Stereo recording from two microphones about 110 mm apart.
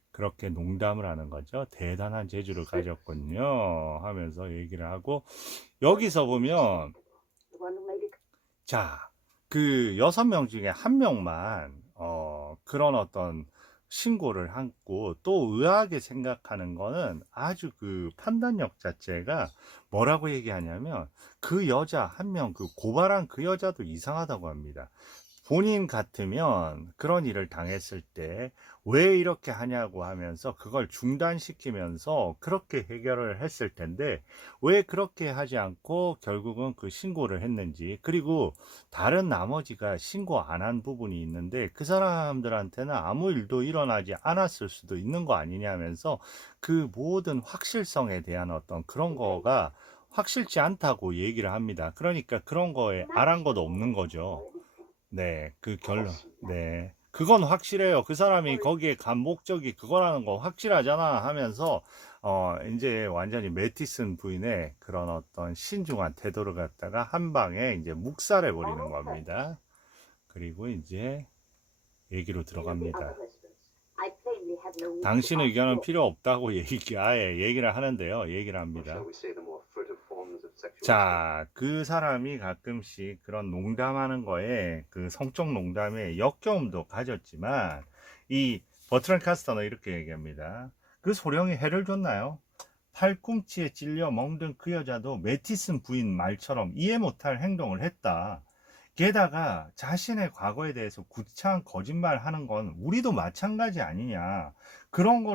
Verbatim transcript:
그렇게 농담을 하는 거죠. 대단한 재주를 가졌군요 하면서 얘기를 하고, 여기서 보면 자, 그 여섯 명 중에 한 명만 어, 그런 어떤 신고를 하고, 또 의아하게 생각하는 거는 아주 그 판단력 자체가 뭐라고 얘기하냐면, 그 여자 한 명, 그 고발한 그 여자도 이상하다고 합니다. 본인 같으면 그런 일을 당했을 때 왜 이렇게 하냐고 하면서 그걸 중단시키면서 그렇게 해결을 했을 텐데, 왜 그렇게 하지 않고 결국은 그 신고를 했는지, 그리고 다른 나머지가 신고 안 한 부분이 있는데 그 사람들한테는 아무 일도 일어나지 않았을 수도 있는 거 아니냐면서 그 모든 확실성에 대한 어떤 그런 거가 확실치 않다고 얘기를 합니다. 그러니까 그런 거에 아랑곳도 없는 거죠. 네, 그 결론. 네, 그건 확실해요. 그 사람이 거기에 간 목적이 그거라는 거 확실하잖아 하면서 어 이제 완전히 매티슨 부인의 그런 어떤 신중한 태도를 갖다가 한 방에 이제 묵살해 버리는 겁니다. 그리고 이제 얘기로 들어갑니다. 당신 의견은 필요 없다고 얘기, 아예 얘기를 하는데요. 얘기를 합니다. 자, 그 사람이 가끔씩 그런 농담하는 거에, 그 성적 농담에 역겨움도 가졌지만, 이 버트랜드 카스터는 이렇게 얘기합니다. 그 소령이 해를 줬나요? 팔꿈치에 찔려 멍든 그 여자도 매티슨 부인 말처럼 이해 못할 행동을 했다. 게다가 자신의 과거에 대해서 구차한 거짓말 하는 건 우리도 마찬가지 아니냐. 그런 걸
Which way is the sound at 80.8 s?
55° right (ahead or behind).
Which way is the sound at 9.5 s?
50° right (ahead or behind).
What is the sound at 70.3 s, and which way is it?
Speech, 65° right (ahead or behind).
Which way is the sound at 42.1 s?
40° right (ahead or behind).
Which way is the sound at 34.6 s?
40° right (ahead or behind).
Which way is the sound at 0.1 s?
60° right (ahead or behind).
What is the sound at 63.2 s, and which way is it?
Speech, 30° right (ahead or behind).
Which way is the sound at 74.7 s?
65° right (ahead or behind).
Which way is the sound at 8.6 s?
60° right (ahead or behind).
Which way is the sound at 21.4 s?
40° right (ahead or behind).